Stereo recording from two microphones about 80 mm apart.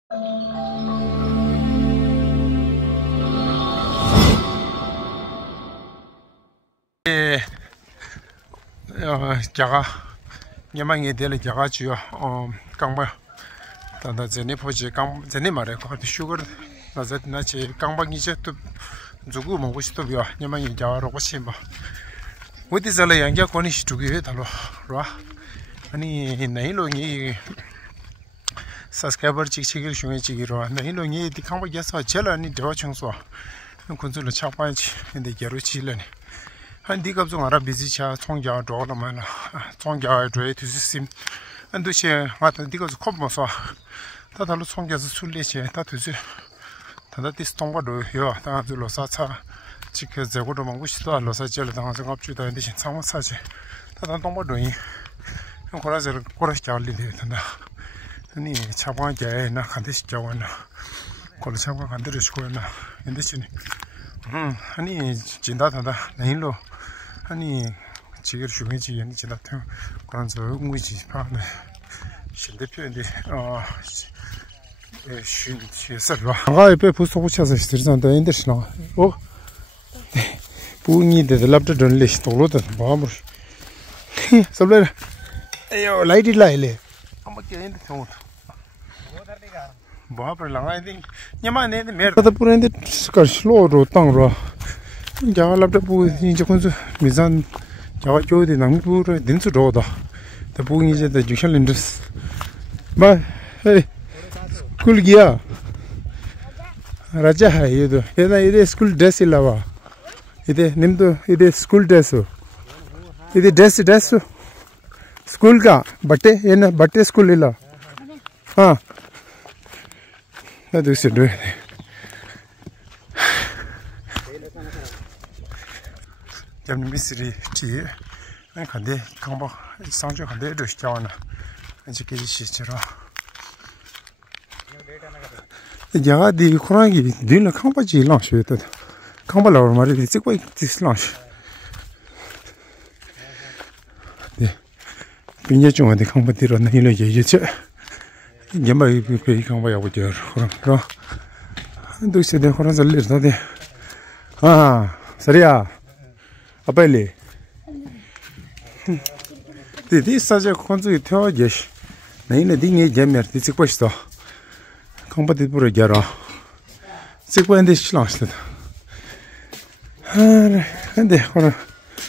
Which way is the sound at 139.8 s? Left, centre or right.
Left.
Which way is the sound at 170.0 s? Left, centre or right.
Left.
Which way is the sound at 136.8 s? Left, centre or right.
Left.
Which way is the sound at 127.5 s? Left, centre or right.
Left.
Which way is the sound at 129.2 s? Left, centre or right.
Left.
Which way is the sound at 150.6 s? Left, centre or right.
Left.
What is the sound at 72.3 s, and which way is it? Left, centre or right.
Speech, left.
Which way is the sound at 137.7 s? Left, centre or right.
Left.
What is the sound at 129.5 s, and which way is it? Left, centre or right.
Speech, left.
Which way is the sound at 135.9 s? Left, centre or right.
Left.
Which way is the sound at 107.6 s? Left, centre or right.
Centre.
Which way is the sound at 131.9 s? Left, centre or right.
Left.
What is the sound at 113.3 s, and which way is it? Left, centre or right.
Speech, left.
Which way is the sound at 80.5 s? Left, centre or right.
Left.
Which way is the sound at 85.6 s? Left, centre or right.
Right.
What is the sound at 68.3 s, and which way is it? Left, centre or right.
Speech, left.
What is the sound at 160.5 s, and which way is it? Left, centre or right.
Speech, left.